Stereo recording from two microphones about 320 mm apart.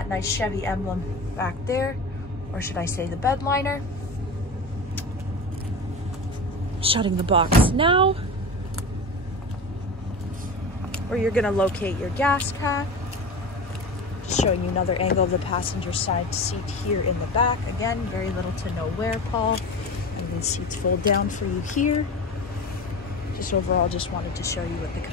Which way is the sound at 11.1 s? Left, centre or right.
Centre.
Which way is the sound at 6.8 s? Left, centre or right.
Centre.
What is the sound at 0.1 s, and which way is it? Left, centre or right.
A woman's voice, centre.